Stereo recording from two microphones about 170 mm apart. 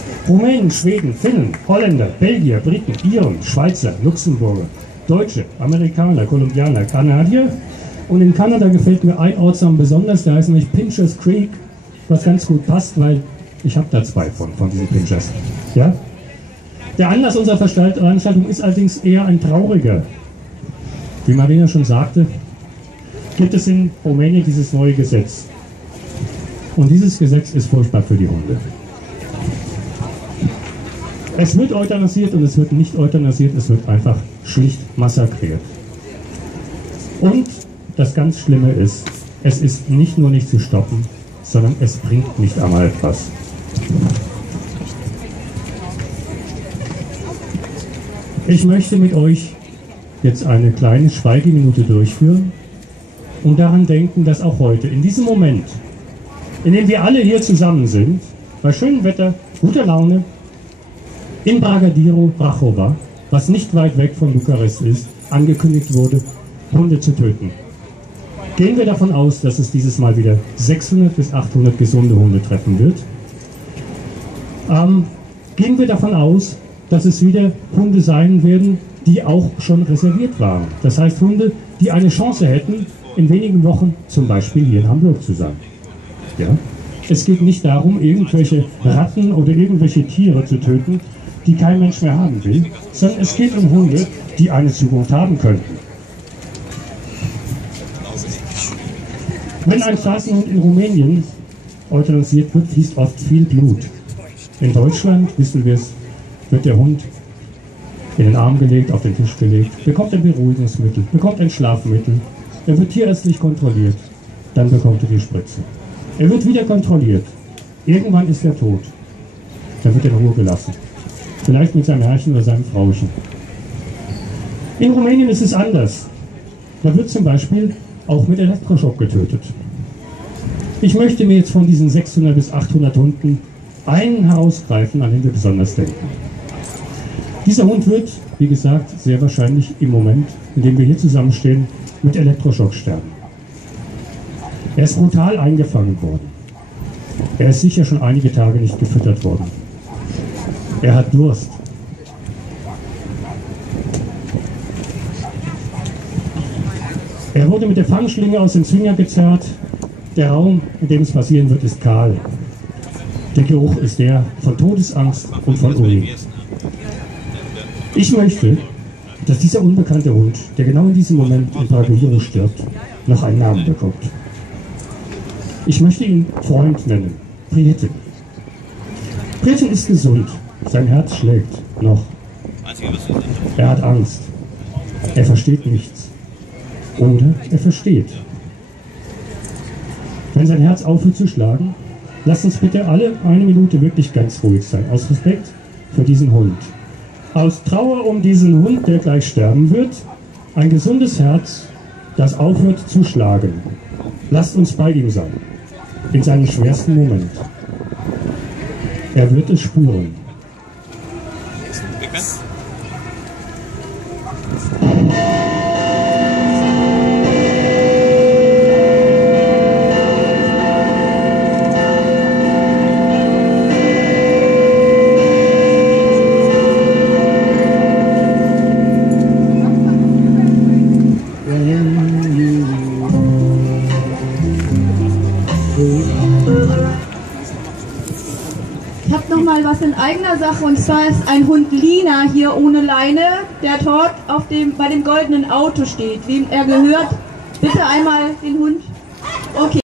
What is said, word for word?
Rumänen, Schweden, Finnen, Holländer, Belgier, Briten, Iren, Schweizer, Luxemburger, Deutsche, Amerikaner, Kolumbianer, Kanadier. Und in Kanada gefällt mir ein Ortsnamen besonders, der heißt nämlich Pinchers Creek, was ganz gut passt, weil ich habe da zwei von, von diesen Pinchers. Ja? Der Anlass unserer Veranstaltung ist allerdings eher ein trauriger. Wie Marina schon sagte, gibt es in Rumänien dieses neue Gesetz. Und dieses Gesetz ist furchtbar für die Hunde. Es wird euthanasiert und es wird nicht euthanasiert, es wird einfach schlicht massakriert. Und das ganz Schlimme ist, es ist nicht nur nicht zu stoppen, sondern es bringt nicht einmal etwas. Ich möchte mit euch jetzt eine kleine Schweigeminute durchführen und daran denken, dass auch heute, in diesem Moment, in dem wir alle hier zusammen sind, bei schönem Wetter, guter Laune, in Bragadiru, Brachova, was nicht weit weg von Bukarest ist, angekündigt wurde, Hunde zu töten. Gehen wir davon aus, dass es dieses Mal wieder sechshundert bis achthundert gesunde Hunde treffen wird. Ähm, gehen wir davon aus, dass es wieder Hunde sein werden, die auch schon reserviert waren. Das heißt Hunde, die eine Chance hätten, in wenigen Wochen zum Beispiel hier in Hamburg zu sein. Ja? Es geht nicht darum, irgendwelche Ratten oder irgendwelche Tiere zu töten, die kein Mensch mehr haben will, sondern es geht um Hunde, die eine Zukunft haben könnten. Wenn ein Straßenhund in Rumänien euthanasiert wird, fließt oft viel Blut. In Deutschland, wissen wir es, wird der Hund in den Arm gelegt, auf den Tisch gelegt, bekommt ein Beruhigungsmittel, bekommt ein Schlafmittel, er wird tierärztlich kontrolliert, dann bekommt er die Spritze. Er wird wieder kontrolliert, irgendwann ist er tot, dann wird er in Ruhe gelassen. Vielleicht mit seinem Herrchen oder seinem Frauchen. In Rumänien ist es anders. Da wird zum Beispiel auch mit Elektroschock getötet. Ich möchte mir jetzt von diesen sechshundert bis achthundert Hunden einen herausgreifen, an den wir besonders denken. Dieser Hund wird, wie gesagt, sehr wahrscheinlich im Moment, in dem wir hier zusammenstehen, mit Elektroschock sterben. Er ist brutal eingefangen worden. Er ist sicher schon einige Tage nicht gefüttert worden. Er hat Durst. Er wurde mit der Fangschlinge aus dem Zwinger gezerrt. Der Raum, in dem es passieren wird, ist kahl. Der Geruch ist der von Todesangst und von Urin. Ich möchte, dass dieser unbekannte Hund, der genau in diesem Moment in Bragadiru stirbt, noch einen Namen bekommt. Ich möchte ihn Freund nennen, Prijetin. Prijetin ist gesund, sein Herz schlägt noch. Er hat Angst, er versteht nichts. Oder er versteht. Wenn sein Herz aufhört zu schlagen, lasst uns bitte alle eine Minute wirklich ganz ruhig sein, aus Respekt für diesen Hund. Aus Trauer um diesen Hund, der gleich sterben wird, ein gesundes Herz, das aufhört zu schlagen. Lasst uns bei ihm sein, in seinem schwersten Moment. Er wird es spüren. Ich habe noch mal was in eigener Sache, und zwar ist ein Hund Lina hier ohne Leine, der dort auf dem, bei dem goldenen Auto steht. Wem er gehört, bitte einmal den Hund. Okay.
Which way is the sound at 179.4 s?
45° right (ahead or behind).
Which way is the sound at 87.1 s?
45° right (ahead or behind).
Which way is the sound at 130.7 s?
50° right (ahead or behind).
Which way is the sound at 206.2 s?
45° right (ahead or behind).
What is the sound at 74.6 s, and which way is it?
Speech, 50° right (ahead or behind).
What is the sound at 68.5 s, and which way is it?
Speech, 45° right (ahead or behind).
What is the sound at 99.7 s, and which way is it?
Speech, 45° right (ahead or behind).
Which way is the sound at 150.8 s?
45° right (ahead or behind).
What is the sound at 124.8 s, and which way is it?
Speech, 45° right (ahead or behind).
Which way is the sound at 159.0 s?
45° right (ahead or behind).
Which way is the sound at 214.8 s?
45° right (ahead or behind).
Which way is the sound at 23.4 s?
50° right (ahead or behind).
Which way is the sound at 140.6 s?
45° right (ahead or behind).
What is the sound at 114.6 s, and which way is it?
Speech, 50° right (ahead or behind).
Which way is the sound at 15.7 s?
50° right (ahead or behind).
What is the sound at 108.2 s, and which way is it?
Speech, 40° right (ahead or behind).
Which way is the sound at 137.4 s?
45° right (ahead or behind).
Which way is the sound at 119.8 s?
50° right (ahead or behind).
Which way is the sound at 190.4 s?
45° right (ahead or behind).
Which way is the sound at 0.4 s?
50° right (ahead or behind).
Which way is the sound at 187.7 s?
50° right (ahead or behind).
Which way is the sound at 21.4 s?
45° right (ahead or behind).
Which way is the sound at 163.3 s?
45° right (ahead or behind).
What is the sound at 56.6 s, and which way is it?
Speech, 50° right (ahead or behind).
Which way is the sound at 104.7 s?
45° right (ahead or behind).